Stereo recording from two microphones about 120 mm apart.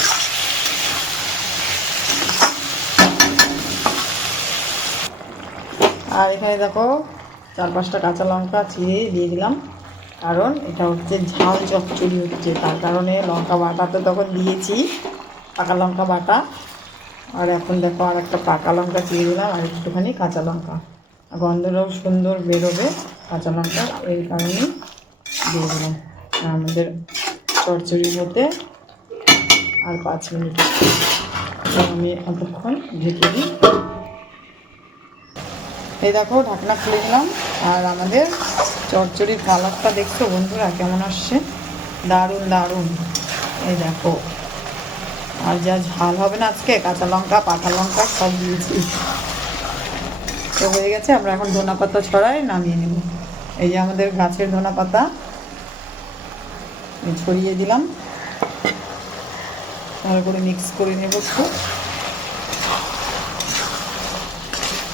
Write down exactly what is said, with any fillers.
আর এখানে দেখো চার পাঁচটা কাঁচা লঙ্কা চিড়ে দিয়ে দিলাম, কারণ এটা হচ্ছে ঝাল চচ্চড়ি হচ্ছে, তার কারণে লঙ্কা বাটাতে তখন দিয়েছি পাকা লঙ্কা বাটা। আর এখন দেখো আর একটা পাকা লঙ্কা চিড়ে দিলাম আর একটুখানি কাঁচা লঙ্কা, গন্ধটাও সুন্দর বেরোবে কাঁচা লঙ্কা, এই কারণেই দিয়ে দিলাম। আমাদের চচ্চড়ি হতে আর পাঁচ মিনিট আমি অতক্ষণ ঢেকে দিই। এই দেখো ঢাকনা খুলে দিলাম, আর আমাদের চচ্চড়ির কালারটা দেখছো বন্ধুরা কেমন আসছে, দারুণ দারুণ। এই দেখো, আর যা ঝাল হবে না আজকে, কাঁচা লঙ্কা পাকা লঙ্কা সব দিয়েছি, তো হয়ে গেছে। আমরা এখন ধনা পাতা ছড়াই নামিয়ে নেব। এই যে আমাদের গাছের ধনা পাতা ছড়িয়ে দিলাম, ভালো করে মিক্স করে নেব একটু।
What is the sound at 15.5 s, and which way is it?
Speech, 35° left (ahead or behind).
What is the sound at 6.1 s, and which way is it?
Speech, 30° left (ahead or behind).